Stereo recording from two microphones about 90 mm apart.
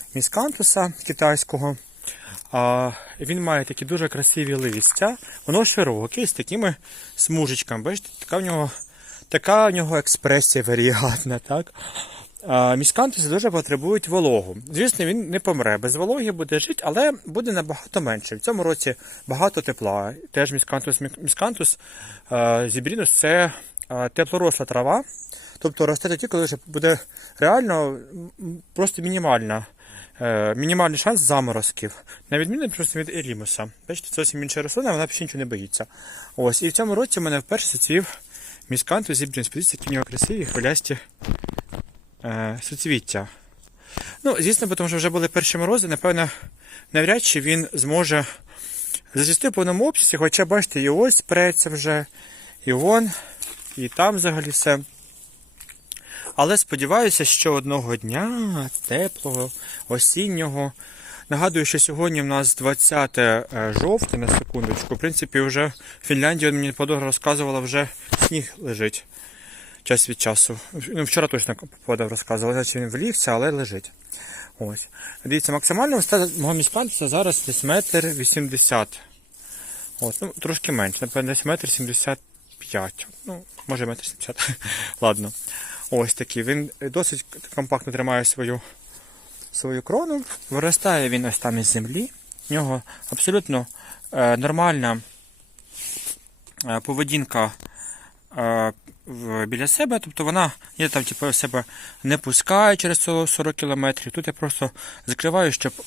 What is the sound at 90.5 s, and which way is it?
Speech, 20° right (ahead or behind).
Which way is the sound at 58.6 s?
50° right (ahead or behind).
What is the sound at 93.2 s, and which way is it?
Speech, centre (ahead or behind).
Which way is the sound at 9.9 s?
40° right (ahead or behind).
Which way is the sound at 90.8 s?
Centre (ahead or behind).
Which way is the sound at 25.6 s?
45° right (ahead or behind).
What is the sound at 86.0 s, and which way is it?
Speech, 5° right (ahead or behind).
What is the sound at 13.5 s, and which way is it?
Speech, 35° right (ahead or behind).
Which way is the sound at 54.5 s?
40° right (ahead or behind).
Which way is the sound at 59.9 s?
35° right (ahead or behind).